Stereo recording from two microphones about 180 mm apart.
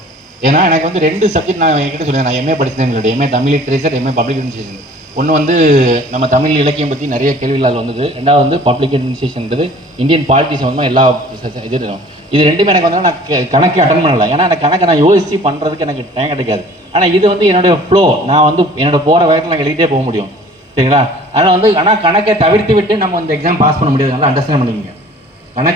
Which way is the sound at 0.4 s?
45° right (ahead or behind).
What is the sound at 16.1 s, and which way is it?
A man's voice, 35° right (ahead or behind).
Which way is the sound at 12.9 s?
40° right (ahead or behind).